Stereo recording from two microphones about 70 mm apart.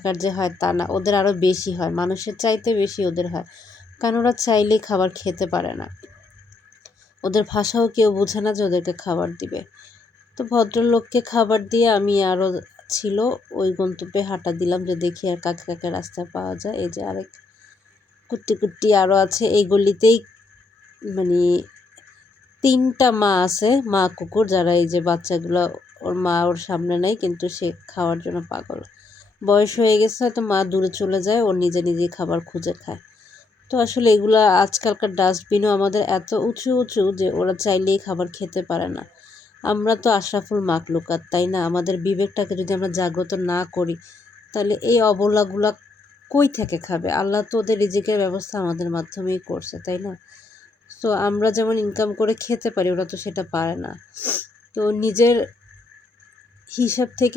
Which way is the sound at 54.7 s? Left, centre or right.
Left.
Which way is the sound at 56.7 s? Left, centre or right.
Left.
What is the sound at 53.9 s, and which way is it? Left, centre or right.
Speech, left.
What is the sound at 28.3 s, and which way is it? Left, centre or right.
Speech, left.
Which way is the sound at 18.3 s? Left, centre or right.
Left.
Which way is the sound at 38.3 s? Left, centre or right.
Left.